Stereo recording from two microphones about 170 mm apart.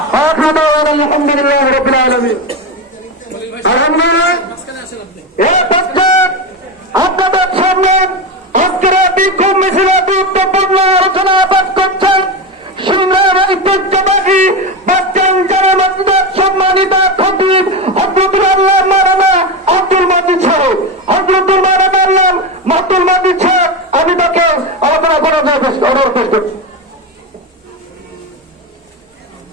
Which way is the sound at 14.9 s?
45° right (ahead or behind).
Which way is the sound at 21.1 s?
40° right (ahead or behind).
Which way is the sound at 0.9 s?
40° left (ahead or behind).